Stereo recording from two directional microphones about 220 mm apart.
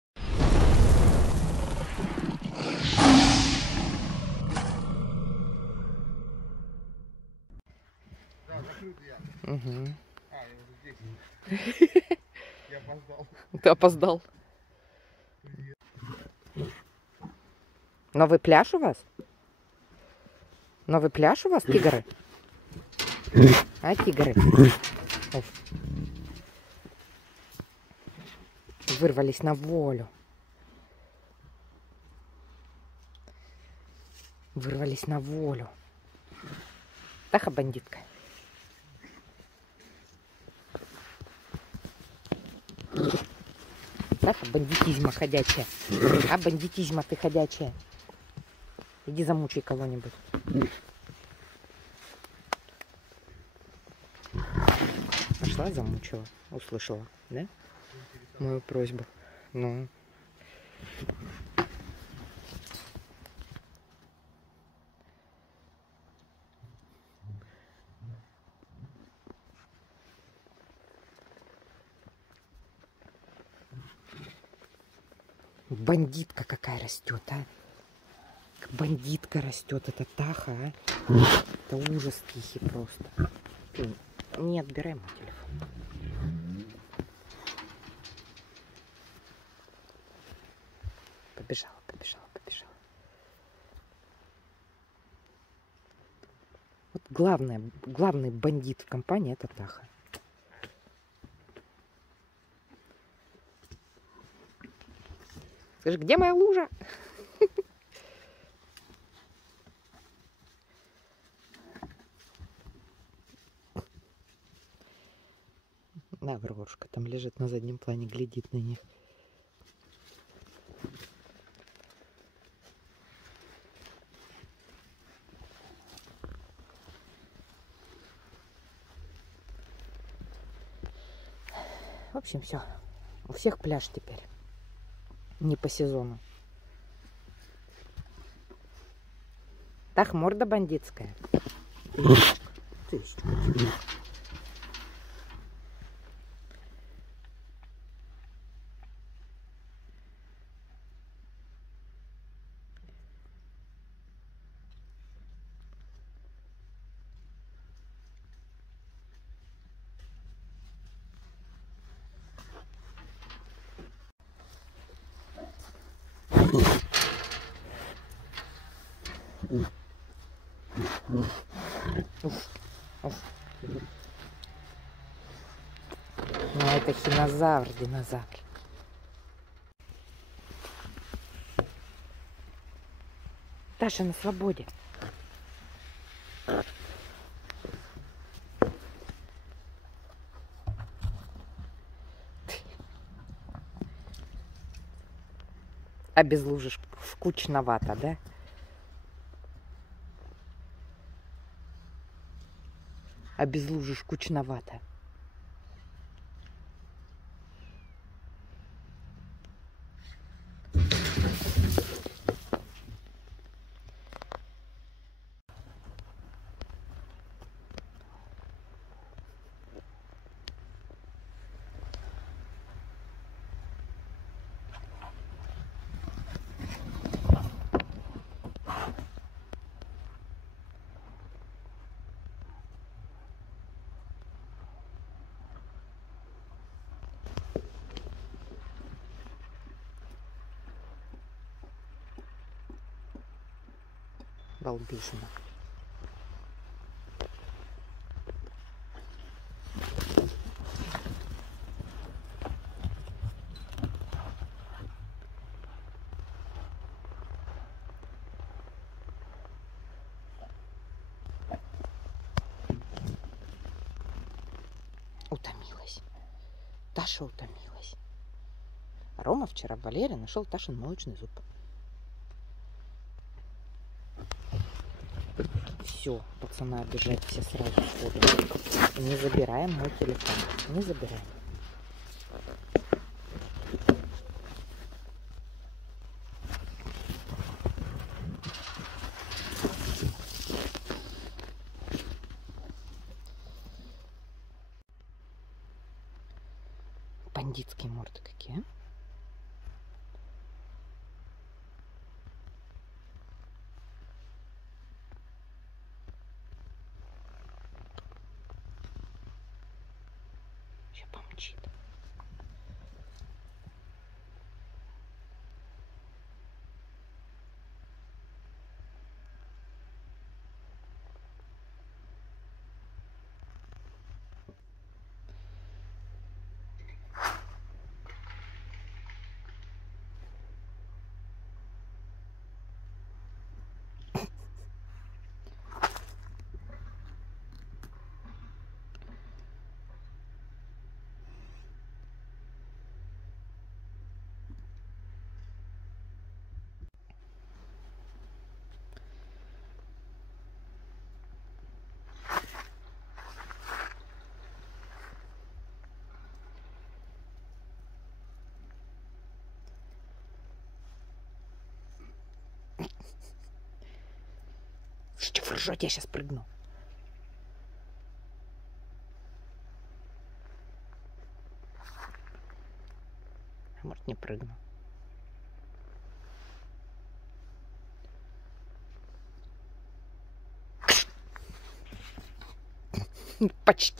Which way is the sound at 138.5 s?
30° right (ahead or behind).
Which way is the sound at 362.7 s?
Centre (ahead or behind).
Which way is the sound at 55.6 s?
5° left (ahead or behind).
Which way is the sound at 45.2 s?
10° right (ahead or behind).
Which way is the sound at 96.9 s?
10° left (ahead or behind).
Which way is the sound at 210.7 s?
55° right (ahead or behind).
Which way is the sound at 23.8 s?
10° left (ahead or behind).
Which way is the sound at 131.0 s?
20° left (ahead or behind).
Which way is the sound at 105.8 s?
5° left (ahead or behind).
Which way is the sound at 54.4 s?
5° right (ahead or behind).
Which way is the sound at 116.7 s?
30° right (ahead or behind).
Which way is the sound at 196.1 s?
10° left (ahead or behind).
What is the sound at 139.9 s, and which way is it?
Speech, 5° left (ahead or behind).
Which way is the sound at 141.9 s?
25° right (ahead or behind).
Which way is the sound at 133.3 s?
15° left (ahead or behind).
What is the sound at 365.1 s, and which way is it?
Speech, centre (ahead or behind).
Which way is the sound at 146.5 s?
10° left (ahead or behind).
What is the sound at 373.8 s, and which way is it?
Speech, centre (ahead or behind).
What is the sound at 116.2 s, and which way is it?
Speech, 25° right (ahead or behind).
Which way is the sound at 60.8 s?
5° left (ahead or behind).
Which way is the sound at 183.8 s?
5° left (ahead or behind).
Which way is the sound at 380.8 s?
5° left (ahead or behind).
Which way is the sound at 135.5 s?
15° left (ahead or behind).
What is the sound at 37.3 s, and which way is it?
Speech, 5° left (ahead or behind).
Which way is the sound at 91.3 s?
15° left (ahead or behind).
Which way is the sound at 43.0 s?
20° left (ahead or behind).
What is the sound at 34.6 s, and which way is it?
Speech, 15° left (ahead or behind).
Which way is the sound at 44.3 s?
30° left (ahead or behind).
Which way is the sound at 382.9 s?
Centre (ahead or behind).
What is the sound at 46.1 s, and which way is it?
Speech, centre (ahead or behind).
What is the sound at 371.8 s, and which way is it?
Walk, 5° left (ahead or behind).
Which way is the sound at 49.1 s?
10° left (ahead or behind).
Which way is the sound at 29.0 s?
10° left (ahead or behind).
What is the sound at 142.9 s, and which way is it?
Speech, 15° left (ahead or behind).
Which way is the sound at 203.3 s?
Centre (ahead or behind).